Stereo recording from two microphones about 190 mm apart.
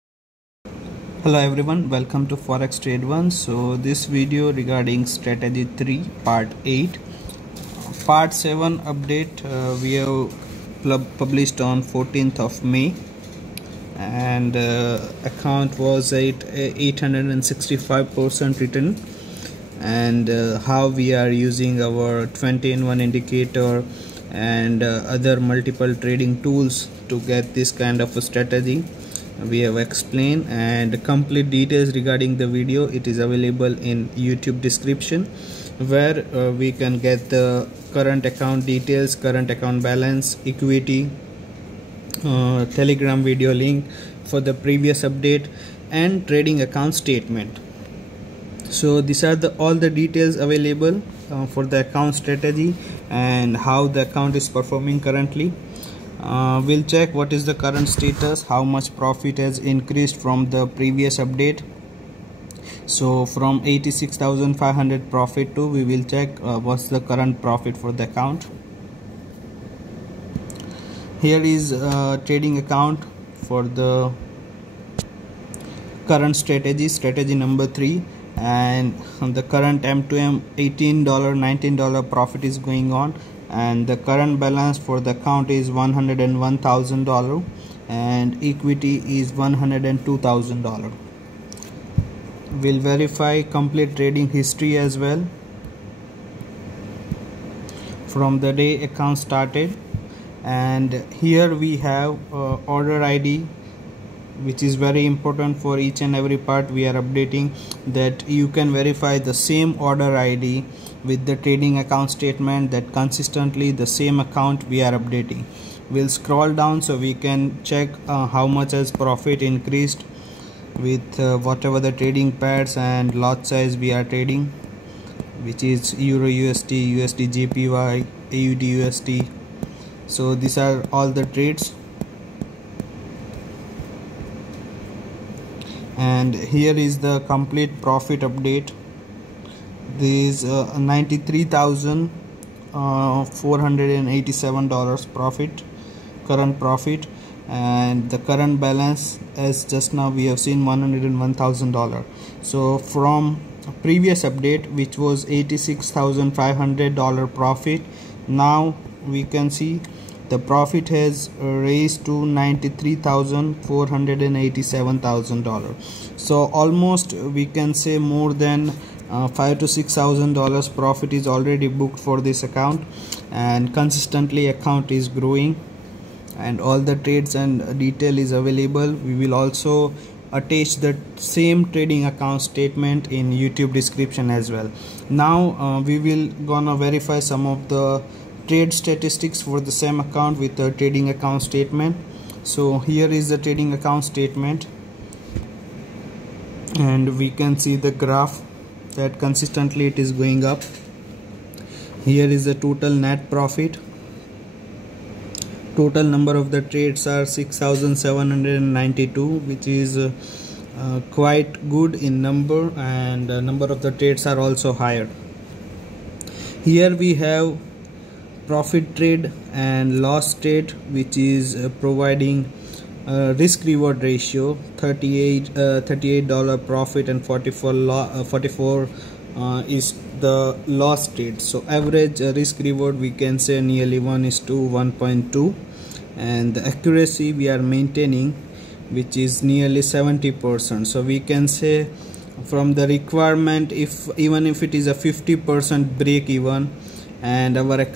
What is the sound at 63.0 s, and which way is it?
Speech, 25° right (ahead or behind).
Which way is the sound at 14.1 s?
5° left (ahead or behind).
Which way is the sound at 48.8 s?
5° right (ahead or behind).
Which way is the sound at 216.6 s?
10° right (ahead or behind).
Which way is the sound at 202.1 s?
10° right (ahead or behind).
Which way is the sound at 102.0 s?
10° right (ahead or behind).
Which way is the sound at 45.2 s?
5° right (ahead or behind).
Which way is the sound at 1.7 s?
10° right (ahead or behind).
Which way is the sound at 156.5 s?
15° right (ahead or behind).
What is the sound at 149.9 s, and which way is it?
A man's voice, 20° right (ahead or behind).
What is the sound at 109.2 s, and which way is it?
Speech, 90° right.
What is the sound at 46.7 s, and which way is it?
Speech, 5° right (ahead or behind).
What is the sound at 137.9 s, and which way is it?
A man's voice, 20° right (ahead or behind).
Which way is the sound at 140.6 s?
20° right (ahead or behind).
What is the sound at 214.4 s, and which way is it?
Speech, 10° right (ahead or behind).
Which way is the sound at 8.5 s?
10° right (ahead or behind).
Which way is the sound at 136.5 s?
75° right (ahead or behind).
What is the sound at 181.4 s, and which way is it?
Speech, 80° right.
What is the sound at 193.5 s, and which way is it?
Speech, 15° right (ahead or behind).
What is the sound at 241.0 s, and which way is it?
Speech, 70° right (ahead or behind).